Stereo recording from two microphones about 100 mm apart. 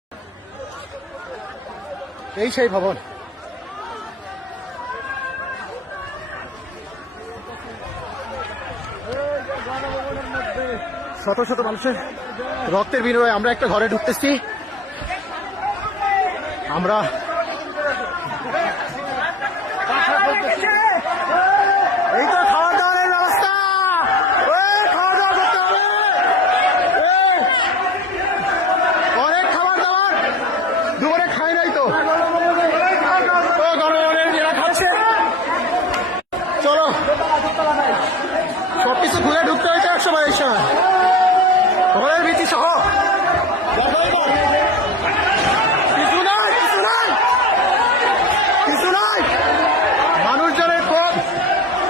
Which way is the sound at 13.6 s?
Centre (ahead or behind).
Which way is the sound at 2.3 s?
Centre (ahead or behind).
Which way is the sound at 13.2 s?
15° left (ahead or behind).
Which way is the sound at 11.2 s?
30° left (ahead or behind).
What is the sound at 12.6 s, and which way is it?
A man's voice, centre (ahead or behind).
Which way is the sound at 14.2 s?
15° right (ahead or behind).